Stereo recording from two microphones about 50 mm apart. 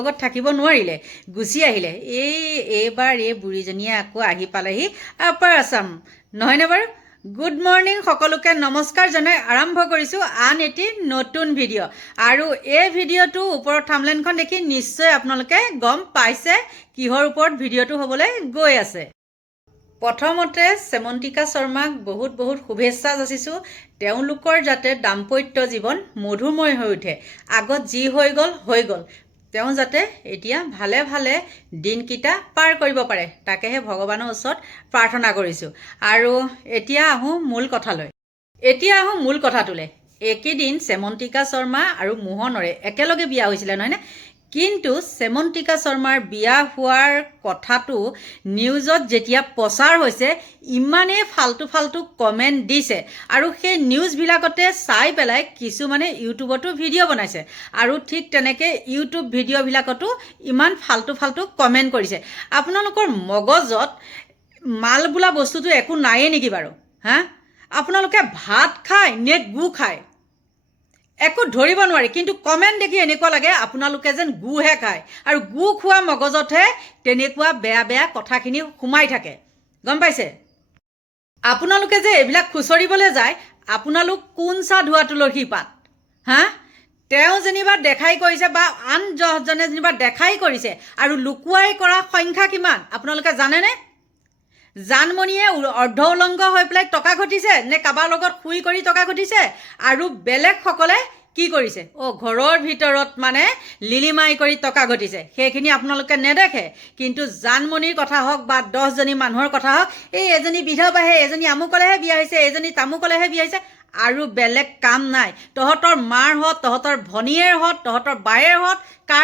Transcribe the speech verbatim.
লগত থাকিব নোৱাৰিলে গুচি আহিলে এই এবাৰ এই বুঢ়ীজনীয়ে আকৌ আহি পালেহি আপাৰ আছাম নহয়নে বাৰু গুড মৰ্নিং সকলোকে নমস্কাৰ জনাই আৰম্ভ কৰিছোঁ আন এটি নতুন ভিডিঅ' আৰু এই ভিডিঅ'টো ওপৰৰ থাম্বনেইলখন দেখি নিশ্চয় আপোনালোকে গম পাইছে কিহৰ ওপৰত ভিডিঅ'টো হ'বলৈ গৈ আছে প্ৰথমতে সেমন্তিকা শৰ্মাক বহুত বহুত শুভেচ্ছা যাচিছোঁ তেওঁলোকৰ যাতে দাম্পত্য জীৱন মধুময় হৈ উঠে আগত যি হৈ গ'ল হৈ গ'ল তেওঁ যাতে এতিয়া ভালে ভালে দিনকিটা পাৰ কৰিব পাৰে তাকেহে ভগৱানৰ ওচৰত প্ৰাৰ্থনা কৰিছোঁ আৰু এতিয়া আহোঁ মূল কথালৈ এতিয়া আহোঁ মূল কথাটোলৈ একেদিন সেমন্তিকা শৰ্মা আৰু মোহনৰে একেলগে বিয়া হৈছিলে নহয়নে কিন্তু সেমন্তিকা শৰ্মাৰ বিয়া হোৱাৰ কথাটো নিউজত যেতিয়া প্ৰচাৰ হৈছে ইমানেই ফাল্টু ফাল্টু কমেণ্ট দিছে আৰু সেই নিউজবিলাকতে চাই পেলাই কিছুমানে ইউটিউবতো ভিডিঅ' বনাইছে আৰু ঠিক তেনেকৈ ইউটিউব ভিডিঅ'বিলাকতো ইমান ফাল্টু ফাল্টু কমেণ্ট কৰিছে আপোনালোকৰ মগজত মাল বোলা বস্তুটো একো নাইয়ে নেকি বাৰু হা আপোনালোকে ভাত খায় নে গু খায় একো ধৰিব নোৱাৰি কিন্তু কমেণ্ট দেখি এনেকুৱা লাগে আপোনালোকে যেন গুহে খায় আৰু গু খোৱা মগজতহে তেনেকুৱা বেয়া বেয়া কথাখিনি সোমাই থাকে গম পাইছে আপোনালোকে যে এইবিলাক খুচৰিবলৈ যায় আপোনালোক কোন চা ধোৱা তুলসী পাত হা তেওঁ যেনিবা দেখাই কৰিছে বা আন জনে যেনিবা দেখাই কৰিছে আৰু লুকুৱাই কৰা সংখ্যা কিমান আপোনালোকে জানেনে জানমণিয়ে অৰ্ধ উলংগ হৈ পেলাই টকা ঘটিছে নে কাবাৰ লগত শুই কৰি টকা ঘটিছে আৰু বেলেগ সকলে কি কৰিছে ও ঘৰৰ ভিতৰত মানে লিলিমাই কৰি টকা ঘটিছে সেইখিনি আপোনালোকে নেদেখে কিন্তু জানমণিৰ কথা হওক বা দহ জনী মানুহৰ কথা হওক এই এজনী বিধৱাহে এজনী আমুকলেহে বিয়া হৈছে এজনী তামুকলেহে বিয়া হৈছে আৰু বেলেগ কাম নাই তহঁতৰ মাৰ হত তহঁতৰ ভনীয়েৰ হত তহঁতৰ বায়েৰ হত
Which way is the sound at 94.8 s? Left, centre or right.
Left.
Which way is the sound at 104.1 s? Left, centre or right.
Left.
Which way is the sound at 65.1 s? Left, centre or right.
Left.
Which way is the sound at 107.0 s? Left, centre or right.
Left.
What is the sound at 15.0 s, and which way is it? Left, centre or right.
A woman's voice, left.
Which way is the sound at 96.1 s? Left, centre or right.
Left.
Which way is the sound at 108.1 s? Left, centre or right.
Left.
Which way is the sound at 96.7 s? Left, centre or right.
Left.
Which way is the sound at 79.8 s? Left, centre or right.
Left.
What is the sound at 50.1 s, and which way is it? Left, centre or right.
A woman's voice, left.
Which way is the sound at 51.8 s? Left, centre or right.
Left.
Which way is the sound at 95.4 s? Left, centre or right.
Left.